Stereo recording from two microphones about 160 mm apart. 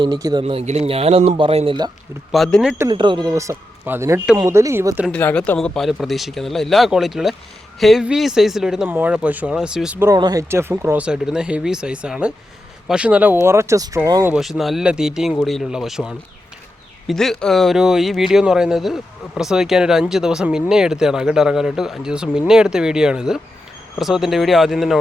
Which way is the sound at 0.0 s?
25° right (ahead or behind).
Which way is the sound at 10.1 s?
25° right (ahead or behind).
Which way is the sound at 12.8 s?
5° right (ahead or behind).